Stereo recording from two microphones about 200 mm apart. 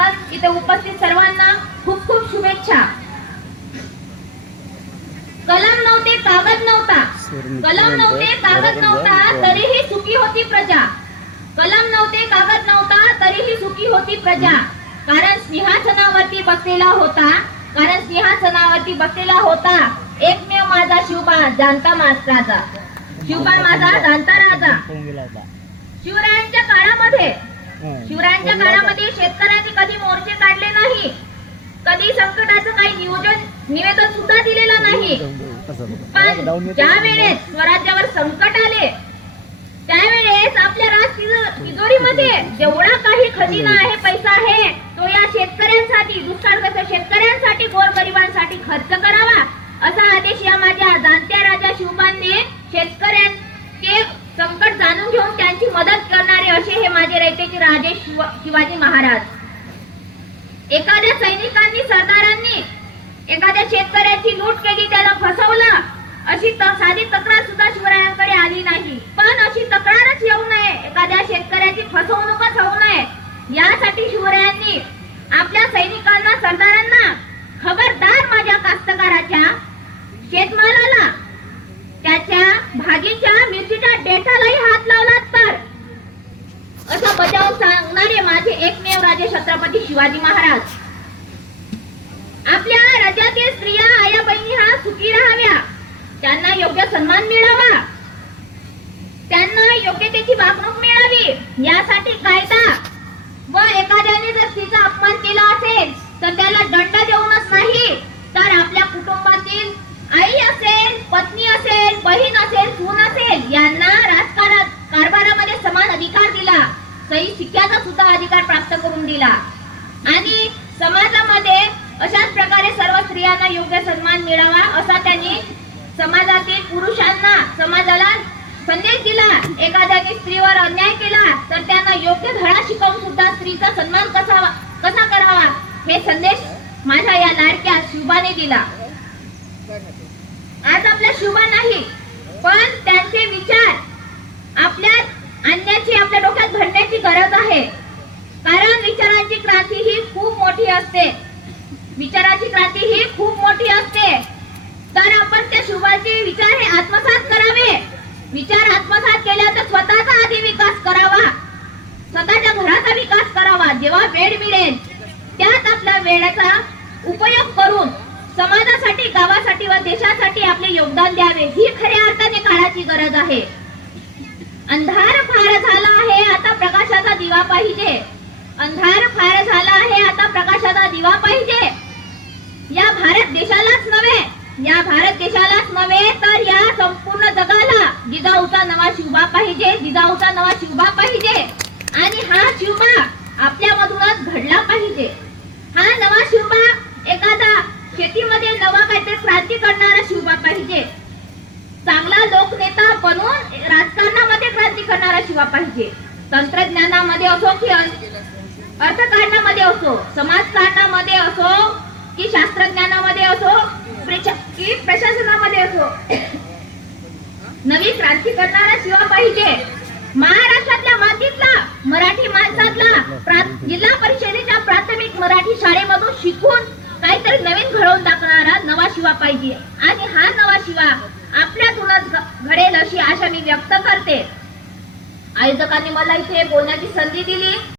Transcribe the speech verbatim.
इथे उपस्थित सर्वांना खूप खूप शुभेच्छा। कलम नव्हते कागद नव्हता, कलम नव्हते कागद नव्हता तरीही सुखी होती प्रजा, कलम नव्हते कागद नव्हता तरीही सुखी होती प्रजा, कारण सिंहासनावरती बसलेला होता, कारण सिंहासनावरती बसलेला होता एकमेव माझा शिवबा जाणता राजा, शिवबा माझा जाणता राजा। शिवरायांच्या काळामध्ये शिवरायांच्या काळामध्ये शेतकऱ्यांनी कधी मोर्चे काढले नाही, कधी संकटाचं काही नियोजन निवेदन सुद्धा दिलेलं नाही, पण ज्या वेळेस स्वराज्यावर संकट आले त्यावेळेस आपल्या राज तिजोरीमध्ये जेवढा काही खजिना आहे, पैसा आहे, तो या शेतकऱ्यांसाठी, दुष्काळग्रस्त शेतकऱ्यांसाठी, गोरगरिबांसाठी खर्च करावा असा आदेश या माझ्या जाणत्या राजा शिवबांनी शेतकऱ्यांचे संकट जाणून घेऊन त्यांची मदत करणारे असे हे माझे रयतेचे राजे शिवाजी महाराज। एखाद्या सैनिकांनी, सरदारांनी एखाद्या शेतकऱ्याची लूट केली, त्याला फसवलं, अशी साधी तक्रार सुद्धा शिवरायांकडे आली नाही, पण अशी तक्रारच येऊ नये, एखाद्या शेतकऱ्याची फसवणूकच होऊ नये यासाठी शिवरायांनी आपल्या सैनिकांना, सरदारांना खबरदार माझ्या कास्तकाराच्या शेतमालाला, त्याच्या भाजीच्या, मिरचीच्या डेटालाही हात लावला तर असा बजाव सांगणारे माझे एकमेव राजे छत्रपती शिवाजी महाराज। आपल्या राज्यातील स्त्रिया, आया बहिणी हा सुखी राहाव्या, त्यांना योग्य सन्मान मिळावा, त्यांना योग्य त्याची वागणूक मिळावी यासाठी कायदा व एखाद्याने जर स्त्रीचा अपमान केला असेल तर त्याला दंड देऊनच नाही तर आपल्या कुटुंबातील आई असेल, पत्नी असेल, बहीण असेल, सून असेल यांना राजकारण कारभारामध्ये समान अधिकार दिला, सही शिक्क्याचा सुद्धा अधिकार प्राप्त करून दिला आणि समाजामध्ये अशाच प्रकारे सर्व स्त्रियांना योग्य सन्मान मिळावा असा त्यांनी समाजातील पुरुषांना, समाजाला संदेश दिला। एखाद्याने स्त्रीवर अन्याय केला तर त्यांना योग्य धडा शिकवून सुद्धा स्त्रीचा सन्मान कसा कसा करावा हे संदेश माझ्या या लाडक्या शिवबाने दिला। आज आपल्या शिवबा नाही, पण त्यांचे विचार आपल्या आणण्याची, आपल्या डोक्यात भरण्याची गरज आहे, कारण विचारांची क्रांती ही खूप मोठी असते, विचाराची क्रांती ही खूप मोठी असते। तर आपण त्या शिवबाचे विचार हे आत्मसात करावे, विचार आत्मसात केल्यानंतर स्वतःचा आधी विकास करावा, स्वतःच्या घराचा विकास करावा, जेव्हा वेळ मिळेल त्यात आपल्या वेळेचा उपयोग करून समाजासाठी, गावासाठी व देशासाठी आपले योगदान द्यावे, ही खऱ्या अर्थाने काळाची गरज आहे। अंधार फार झाला आहे, आता प्रकाशाचा दिवा पाहिजे, अंधार फार झाला आहे, आता प्रकाशाचा दिवा पाहिजे। या भारत देशालाच नव्हे, या भारत देशालाच नव्हे तर या संपूर्ण जगाला जिजाऊचा नवा शिवबा पाहिजे, जिजाऊचा नवा शिवबा पाहिजे आणि हा शिवबा आपल्यामधूनच घडला पाहिजे। हा नवा शिवबा एखादा शेतीमध्ये नवा काहीतरी क्रांती करणारा शिवबा पाहिजे, चांगला लोकनेता बनून राजकारणामध्ये क्रांती करणारा शिवबा पाहिजे, तंत्रज्ञानामध्ये असो की अर्थकारणामध्ये असो, समाजकारणामध्ये असो की शास्त्रज्ञानामध्ये असो की प्रशासनामध्ये असो, नवी क्रांती करणारा शिवबा पाहिजे। महाराष्ट्रातल्या मातीतला, मराठी माणसातला जिल्हा परिषदेच्या प्राथमिक मराठी शाळेमधून शिकून काहीतरी नवीन घडवून टाकणारा नवा शिवा पाहिजे आणि हा नवा शिवा आपल्यातूनच घडेल अशी आशा मी व्यक्त करते। आयोजकांनी मला इथे बोलण्याची संधी दिली।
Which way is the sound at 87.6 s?
45° right (ahead or behind).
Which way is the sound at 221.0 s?
50° right (ahead or behind).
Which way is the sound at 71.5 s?
55° right (ahead or behind).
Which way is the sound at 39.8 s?
55° right (ahead or behind).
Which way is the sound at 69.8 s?
55° right (ahead or behind).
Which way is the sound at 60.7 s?
45° right (ahead or behind).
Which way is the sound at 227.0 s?
50° right (ahead or behind).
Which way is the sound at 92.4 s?
55° right (ahead or behind).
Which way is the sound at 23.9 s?
55° right (ahead or behind).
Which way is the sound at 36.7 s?
55° right (ahead or behind).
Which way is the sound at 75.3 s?
55° right (ahead or behind).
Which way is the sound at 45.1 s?
50° right (ahead or behind).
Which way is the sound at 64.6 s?
50° right (ahead or behind).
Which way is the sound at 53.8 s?
45° right (ahead or behind).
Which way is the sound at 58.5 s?
55° right (ahead or behind).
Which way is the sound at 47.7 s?
50° right (ahead or behind).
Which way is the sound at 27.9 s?
50° right (ahead or behind).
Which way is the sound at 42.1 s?
50° right (ahead or behind).